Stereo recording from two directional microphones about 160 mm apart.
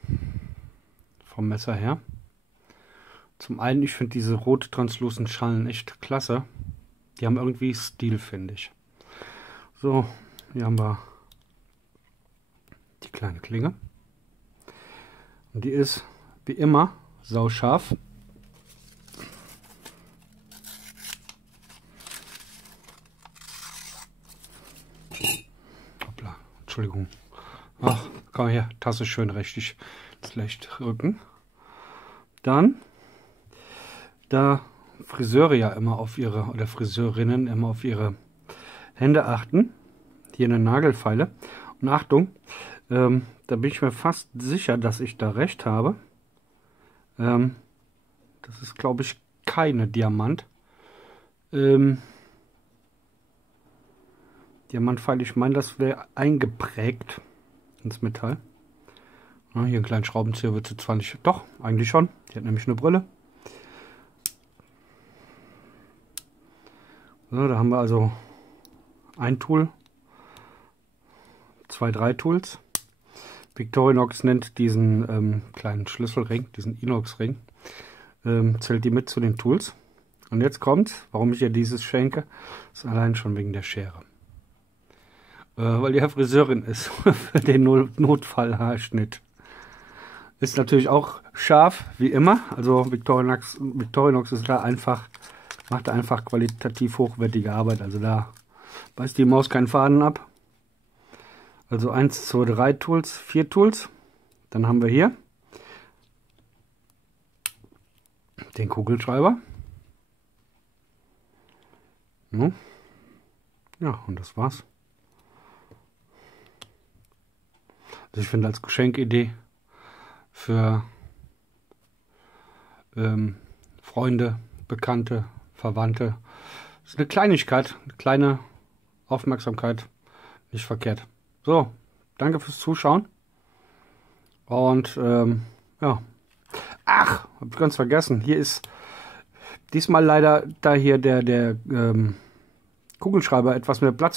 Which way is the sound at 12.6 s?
15° right (ahead or behind).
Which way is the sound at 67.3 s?
15° right (ahead or behind).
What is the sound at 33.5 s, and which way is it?
Speech, 15° right (ahead or behind).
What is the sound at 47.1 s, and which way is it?
Speech, 10° right (ahead or behind).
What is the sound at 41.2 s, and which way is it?
Speech, 15° right (ahead or behind).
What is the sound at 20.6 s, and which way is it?
Scissors, 5° right (ahead or behind).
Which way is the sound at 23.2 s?
Centre (ahead or behind).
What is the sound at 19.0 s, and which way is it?
Dog, 20° right (ahead or behind).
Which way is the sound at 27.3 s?
10° right (ahead or behind).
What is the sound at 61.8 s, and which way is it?
Speech, 15° right (ahead or behind).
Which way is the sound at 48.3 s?
10° right (ahead or behind).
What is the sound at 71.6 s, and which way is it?
Speech, 10° right (ahead or behind).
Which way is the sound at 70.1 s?
15° right (ahead or behind).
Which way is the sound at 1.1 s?
10° right (ahead or behind).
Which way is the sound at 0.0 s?
10° right (ahead or behind).